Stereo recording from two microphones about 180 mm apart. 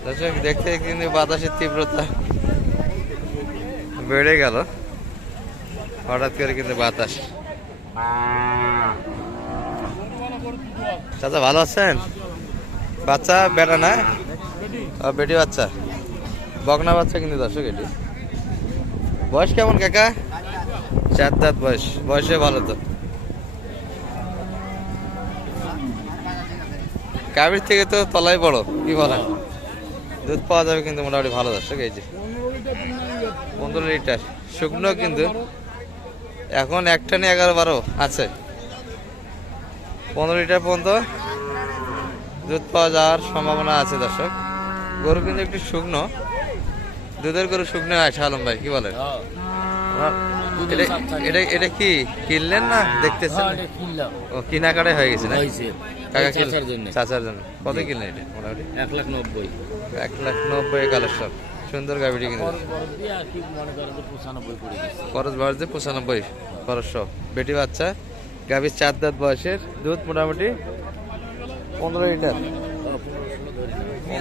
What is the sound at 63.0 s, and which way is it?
Speech, 30° left (ahead or behind).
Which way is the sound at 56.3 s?
65° right (ahead or behind).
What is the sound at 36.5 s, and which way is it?
A man's voice, 5° left (ahead or behind).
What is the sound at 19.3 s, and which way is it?
A man's voice, 5° right (ahead or behind).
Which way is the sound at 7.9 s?
35° right (ahead or behind).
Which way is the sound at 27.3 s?
5° right (ahead or behind).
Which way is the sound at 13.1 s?
10° right (ahead or behind).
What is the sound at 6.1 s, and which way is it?
Speech, 5° right (ahead or behind).